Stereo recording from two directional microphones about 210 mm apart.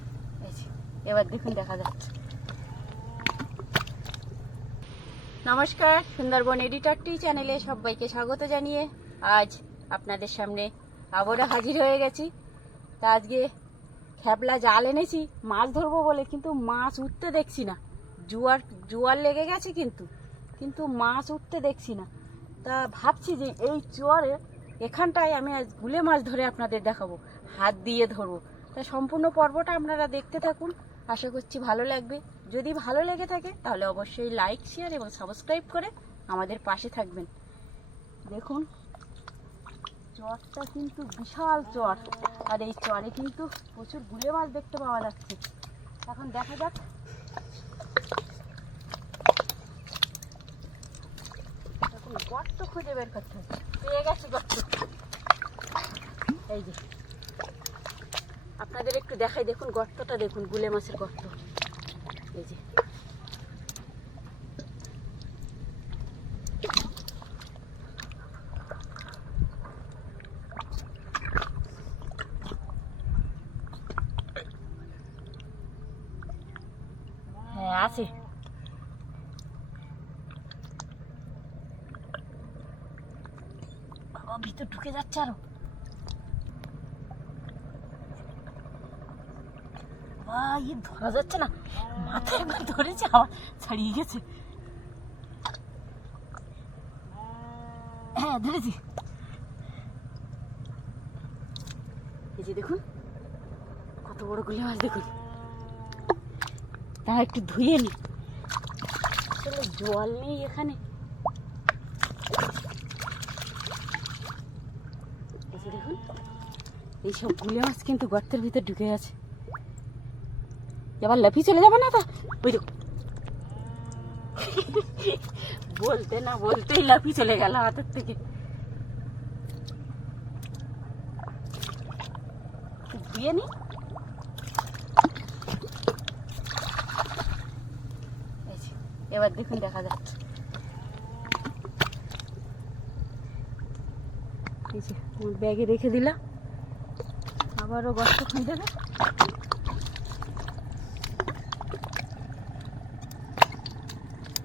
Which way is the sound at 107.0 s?
30° left (ahead or behind).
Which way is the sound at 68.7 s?
10° left (ahead or behind).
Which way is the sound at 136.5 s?
25° left (ahead or behind).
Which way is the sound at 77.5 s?
10° left (ahead or behind).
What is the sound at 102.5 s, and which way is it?
Speech, 5° left (ahead or behind).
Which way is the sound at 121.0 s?
20° left (ahead or behind).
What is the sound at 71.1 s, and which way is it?
Boat, 10° left (ahead or behind).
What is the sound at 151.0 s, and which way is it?
Clip-clop, 25° left (ahead or behind).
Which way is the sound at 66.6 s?
10° left (ahead or behind).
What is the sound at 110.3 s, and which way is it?
Speech, 20° left (ahead or behind).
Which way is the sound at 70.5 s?
20° left (ahead or behind).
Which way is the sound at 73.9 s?
10° left (ahead or behind).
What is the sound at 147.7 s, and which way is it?
Speech, 10° left (ahead or behind).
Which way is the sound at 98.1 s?
10° left (ahead or behind).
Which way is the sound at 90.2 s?
10° left (ahead or behind).